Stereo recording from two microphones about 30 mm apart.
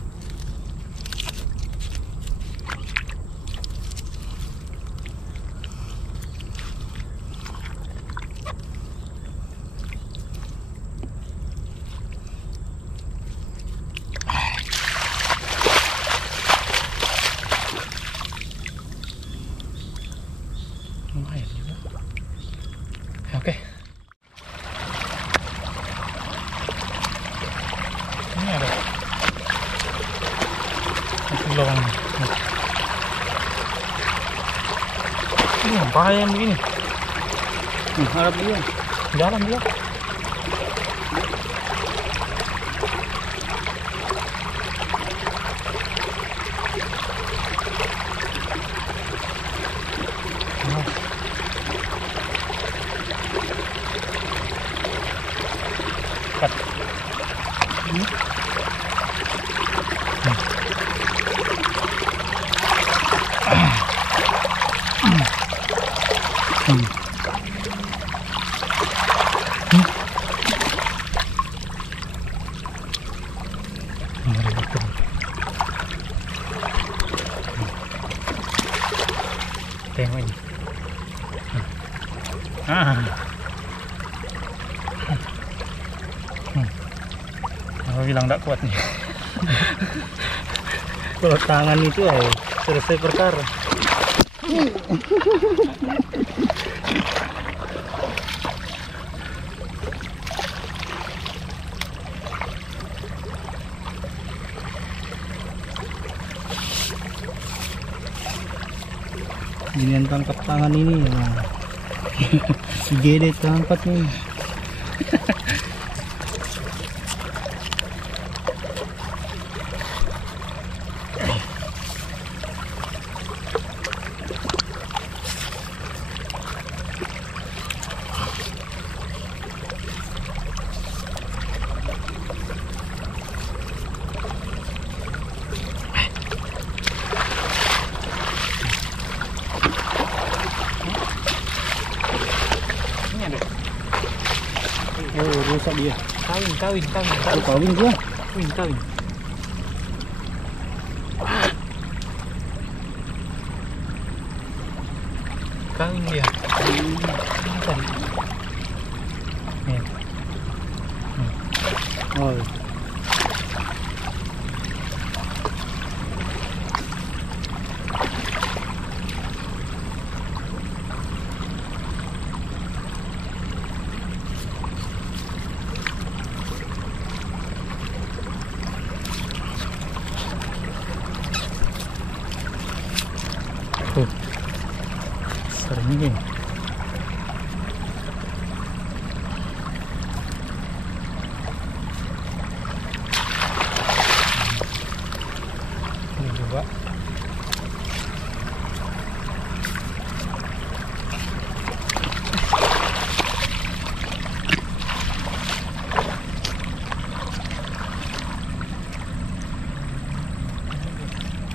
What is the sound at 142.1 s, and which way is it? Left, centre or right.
Boat, left.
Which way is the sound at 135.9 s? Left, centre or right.
Left.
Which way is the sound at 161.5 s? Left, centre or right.
Left.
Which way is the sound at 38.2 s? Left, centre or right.
Left.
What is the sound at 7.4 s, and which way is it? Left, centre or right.
Dog, left.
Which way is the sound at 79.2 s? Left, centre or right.
Left.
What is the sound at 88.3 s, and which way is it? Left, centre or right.
Speech, left.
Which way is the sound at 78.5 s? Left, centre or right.
Left.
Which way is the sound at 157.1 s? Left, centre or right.
Left.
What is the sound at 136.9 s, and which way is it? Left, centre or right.
Boat, left.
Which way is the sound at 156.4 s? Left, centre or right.
Left.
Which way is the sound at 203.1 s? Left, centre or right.
Left.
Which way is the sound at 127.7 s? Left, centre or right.
Left.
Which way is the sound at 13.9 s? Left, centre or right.
Left.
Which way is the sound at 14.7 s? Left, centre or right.
Centre.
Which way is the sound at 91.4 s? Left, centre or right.
Left.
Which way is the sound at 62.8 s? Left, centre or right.
Left.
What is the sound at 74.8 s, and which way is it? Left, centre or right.
Boat, left.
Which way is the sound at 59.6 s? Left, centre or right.
Left.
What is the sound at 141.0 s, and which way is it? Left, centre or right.
Boat, left.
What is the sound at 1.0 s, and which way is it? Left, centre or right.
Boat, left.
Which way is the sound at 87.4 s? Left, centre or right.
Left.